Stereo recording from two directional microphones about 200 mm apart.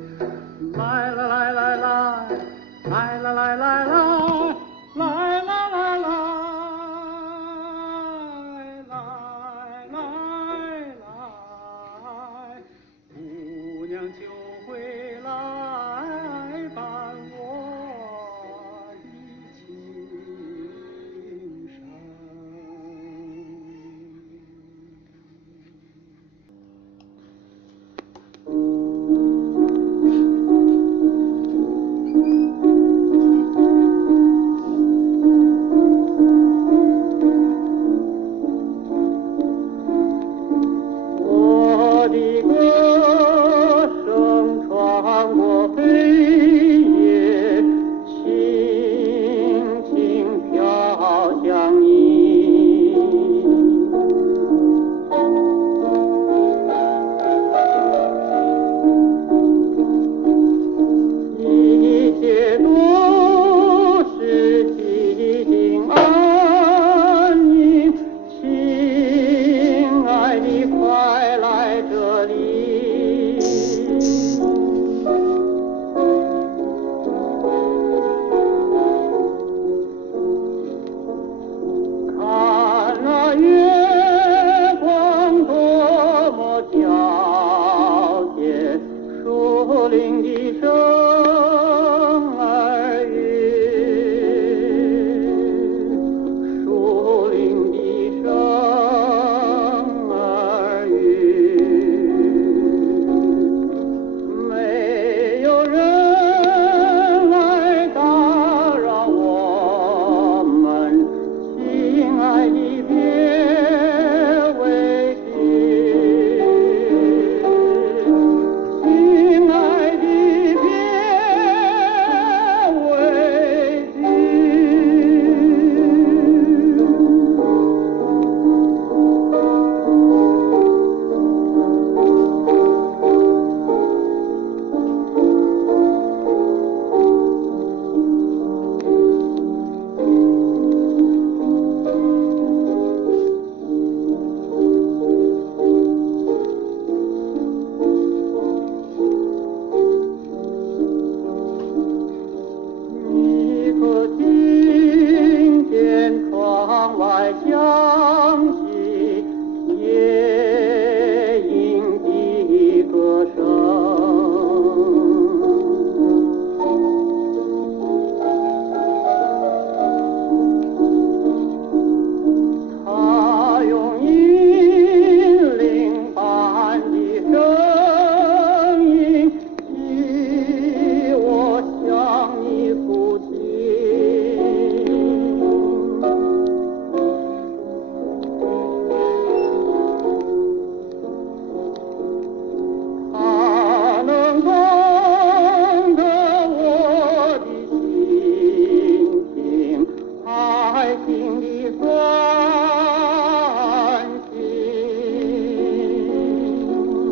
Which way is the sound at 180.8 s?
50° right (ahead or behind).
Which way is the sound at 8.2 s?
25° right (ahead or behind).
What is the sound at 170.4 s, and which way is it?
Music, 45° right (ahead or behind).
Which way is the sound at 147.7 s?
45° right (ahead or behind).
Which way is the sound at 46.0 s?
50° right (ahead or behind).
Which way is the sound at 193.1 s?
50° right (ahead or behind).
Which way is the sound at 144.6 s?
45° right (ahead or behind).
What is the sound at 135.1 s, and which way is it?
Music, 45° right (ahead or behind).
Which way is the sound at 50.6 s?
50° right (ahead or behind).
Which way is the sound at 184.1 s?
50° right (ahead or behind).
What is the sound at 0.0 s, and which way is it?
Music, 50° right (ahead or behind).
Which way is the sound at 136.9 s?
45° right (ahead or behind).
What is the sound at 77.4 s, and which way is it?
Music, 50° right (ahead or behind).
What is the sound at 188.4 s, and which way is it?
Music, 45° right (ahead or behind).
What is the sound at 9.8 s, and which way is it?
Singing, 25° right (ahead or behind).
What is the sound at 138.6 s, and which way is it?
Music, 45° right (ahead or behind).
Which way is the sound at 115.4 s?
50° right (ahead or behind).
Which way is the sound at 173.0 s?
45° right (ahead or behind).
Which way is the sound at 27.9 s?
45° right (ahead or behind).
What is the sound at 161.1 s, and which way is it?
Music, 50° right (ahead or behind).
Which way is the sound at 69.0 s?
45° right (ahead or behind).